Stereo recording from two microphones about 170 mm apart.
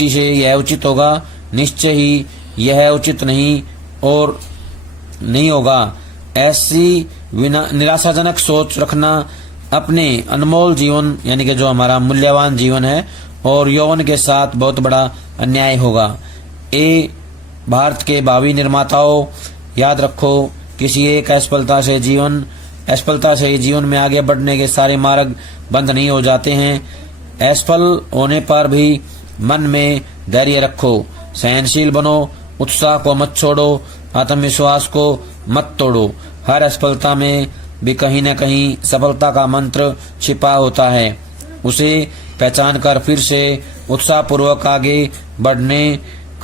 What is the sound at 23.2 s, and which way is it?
A man's voice, 30° right (ahead or behind).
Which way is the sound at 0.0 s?
30° right (ahead or behind).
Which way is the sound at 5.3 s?
30° right (ahead or behind).